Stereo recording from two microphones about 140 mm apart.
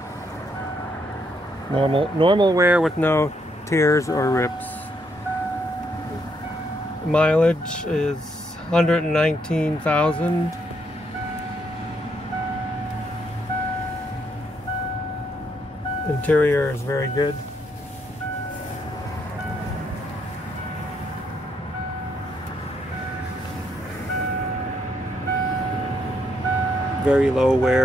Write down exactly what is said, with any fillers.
Normal, normal wear with no tears or rips. Mileage is one hundred nineteen thousand. Interior is very good. Very low wear.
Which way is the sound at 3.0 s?
15° left (ahead or behind).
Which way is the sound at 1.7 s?
40° right (ahead or behind).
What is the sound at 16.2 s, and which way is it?
Speech, 10° left (ahead or behind).